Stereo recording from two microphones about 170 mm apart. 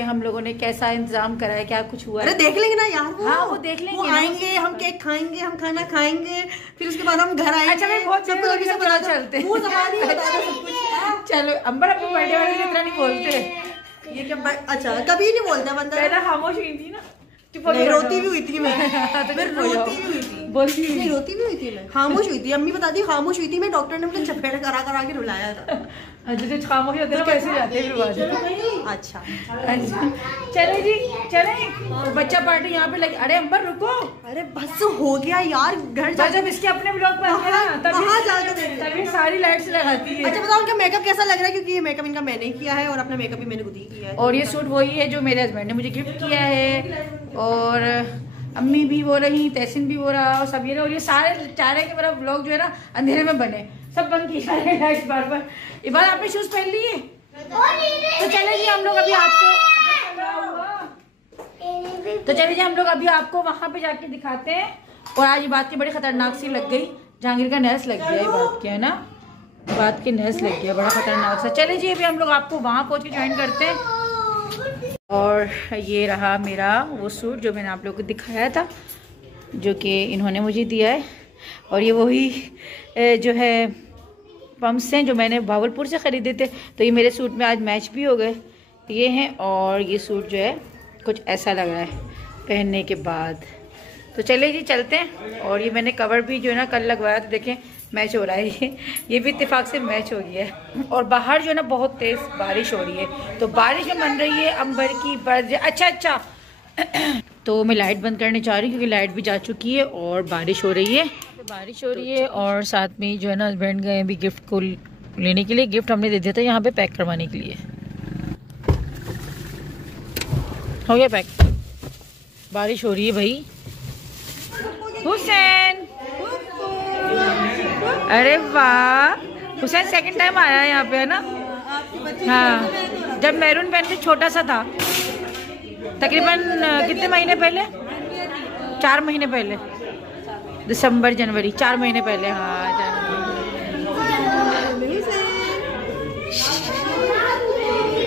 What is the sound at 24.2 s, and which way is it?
A woman's voice, 15° right (ahead or behind).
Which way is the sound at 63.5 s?
15° left (ahead or behind).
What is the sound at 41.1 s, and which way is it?
A woman's voice, 25° right (ahead or behind).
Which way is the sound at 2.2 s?
30° right (ahead or behind).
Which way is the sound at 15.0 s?
30° right (ahead or behind).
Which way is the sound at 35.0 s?
15° right (ahead or behind).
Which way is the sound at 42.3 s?
30° right (ahead or behind).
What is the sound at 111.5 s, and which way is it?
A woman's voice, 20° right (ahead or behind).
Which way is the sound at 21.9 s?
25° right (ahead or behind).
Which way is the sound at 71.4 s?
5° left (ahead or behind).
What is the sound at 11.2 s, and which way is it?
A woman's voice, 20° left (ahead or behind).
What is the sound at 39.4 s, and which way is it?
A woman's voice, 15° left (ahead or behind).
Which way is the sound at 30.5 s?
5° left (ahead or behind).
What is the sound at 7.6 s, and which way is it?
A woman's voice, 15° left (ahead or behind).